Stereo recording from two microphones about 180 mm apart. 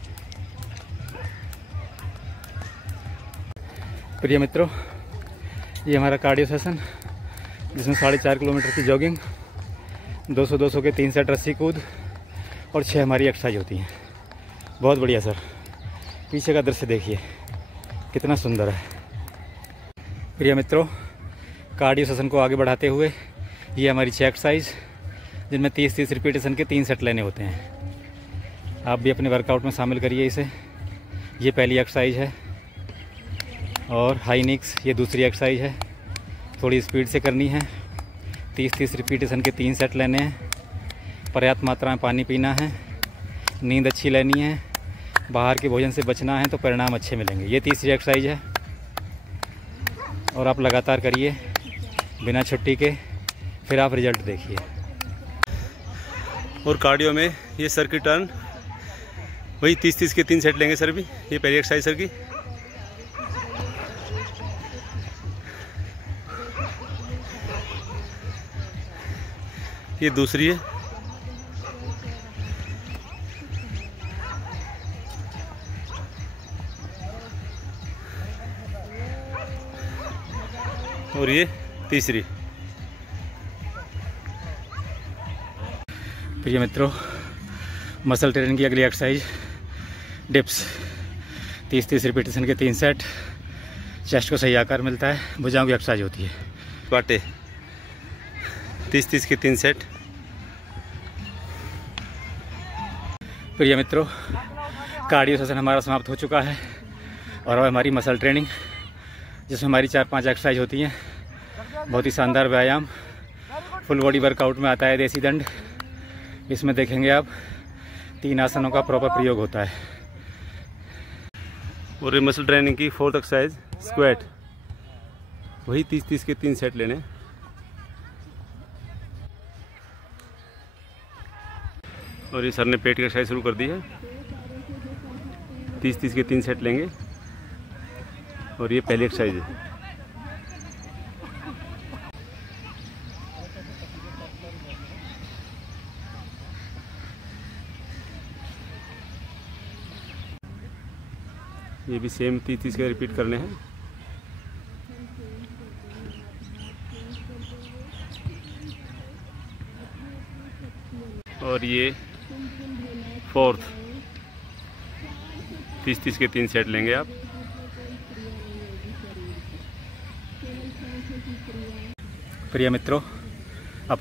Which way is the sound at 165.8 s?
5° right (ahead or behind).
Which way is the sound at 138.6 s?
5° right (ahead or behind).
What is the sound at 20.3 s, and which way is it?
Speech, 10° right (ahead or behind).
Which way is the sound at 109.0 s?
Centre (ahead or behind).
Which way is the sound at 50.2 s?
Centre (ahead or behind).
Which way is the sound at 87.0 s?
5° right (ahead or behind).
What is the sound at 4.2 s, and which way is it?
Speech, 5° right (ahead or behind).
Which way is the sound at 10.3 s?
5° right (ahead or behind).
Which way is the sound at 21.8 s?
5° right (ahead or behind).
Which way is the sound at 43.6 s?
5° right (ahead or behind).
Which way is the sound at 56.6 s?
Centre (ahead or behind).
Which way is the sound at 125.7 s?
10° right (ahead or behind).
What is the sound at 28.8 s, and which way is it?
Speech, centre (ahead or behind).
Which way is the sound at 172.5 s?
Centre (ahead or behind).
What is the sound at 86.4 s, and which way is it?
Speech, centre (ahead or behind).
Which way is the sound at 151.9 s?
10° right (ahead or behind).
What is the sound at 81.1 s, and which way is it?
A man's voice, centre (ahead or behind).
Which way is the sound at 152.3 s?
10° right (ahead or behind).